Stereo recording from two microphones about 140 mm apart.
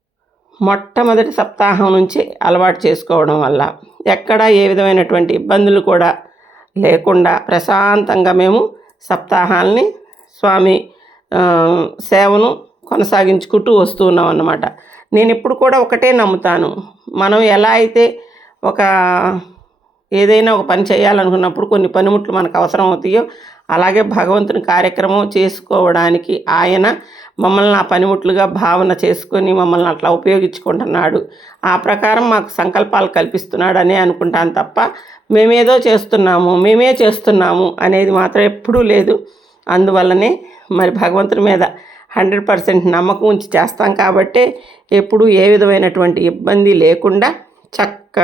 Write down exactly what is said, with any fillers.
మొట్టమొదటి సప్తాహం నుంచి అలవాటు చేసుకోవడం వల్ల ఎక్కడా ఏ విధమైనటువంటి ఇబ్బందులు కూడా లేకుండా ప్రశాంతంగా మేము సప్తాహాల్ని స్వామి సేవను కొనసాగించుకుంటూ వస్తూ ఉన్నాం అన్నమాట. నేను ఇప్పుడు కూడా ఒకటే నమ్ముతాను, మనం ఎలా అయితే ఒక ఏదైనా ఒక పని చేయాలనుకున్నప్పుడు కొన్ని పనిముట్లు మనకు అవసరం అవుతాయో, అలాగే భగవంతుని కార్యక్రమం చేసుకోవడానికి ఆయన మమ్మల్ని ఆ పనిముట్లుగా భావన చేసుకొని మమ్మల్ని అట్లా ఉపయోగించుకుంటున్నాడు. ఆ ప్రకారం మాకు సంకల్పాలు కల్పిస్తున్నాడు అని అనుకుంటాను తప్ప మేమేదో చేస్తున్నాము మేమే చేస్తున్నాము అనేది మాత్రం ఎప్పుడూ లేదు. అందువల్లనే మరి భగవంతుని మీద హండ్రెడ్ పర్సెంట్ నమ్మకం ఉంచి చేస్తాం కాబట్టే ఎప్పుడు ఏ విధమైనటువంటి ఇబ్బంది లేకుండా చక్కగా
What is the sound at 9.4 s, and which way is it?
A woman's voice, 20° left (ahead or behind).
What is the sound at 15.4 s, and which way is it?
Speech, 20° right (ahead or behind).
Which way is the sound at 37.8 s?
10° right (ahead or behind).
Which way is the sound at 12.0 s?
25° left (ahead or behind).